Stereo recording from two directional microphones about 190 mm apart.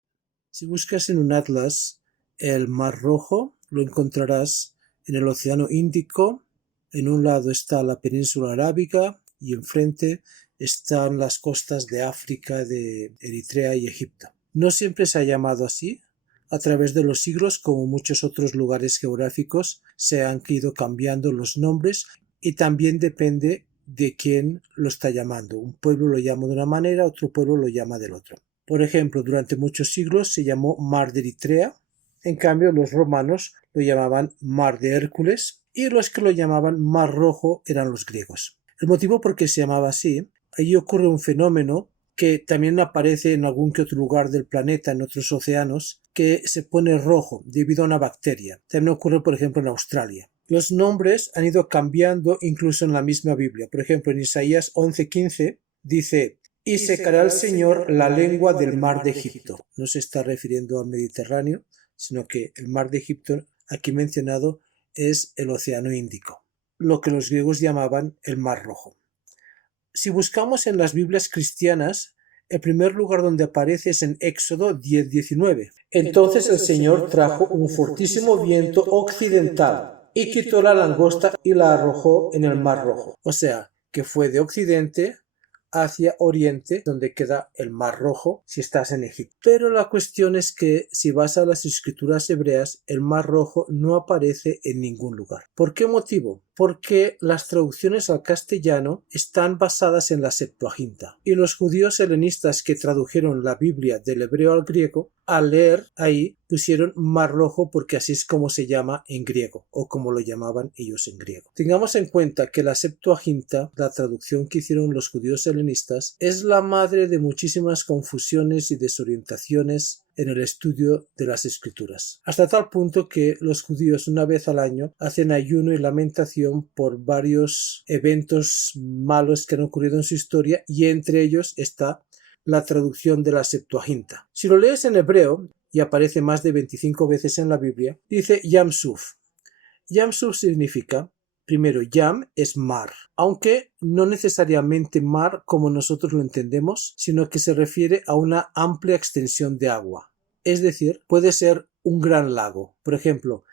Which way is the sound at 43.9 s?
45° right (ahead or behind).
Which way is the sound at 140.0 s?
20° right (ahead or behind).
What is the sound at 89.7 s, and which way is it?
Speech, 20° right (ahead or behind).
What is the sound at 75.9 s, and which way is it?
A woman's voice, 25° right (ahead or behind).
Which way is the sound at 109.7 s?
40° right (ahead or behind).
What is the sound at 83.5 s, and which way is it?
Speech, 15° right (ahead or behind).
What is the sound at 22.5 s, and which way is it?
Speech, 40° right (ahead or behind).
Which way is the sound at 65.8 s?
40° right (ahead or behind).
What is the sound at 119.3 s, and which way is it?
Speech, 20° right (ahead or behind).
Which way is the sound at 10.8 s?
35° right (ahead or behind).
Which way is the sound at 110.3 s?
20° right (ahead or behind).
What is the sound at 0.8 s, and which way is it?
Speech, 40° right (ahead or behind).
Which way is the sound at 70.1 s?
40° right (ahead or behind).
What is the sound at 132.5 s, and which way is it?
Speech, 20° right (ahead or behind).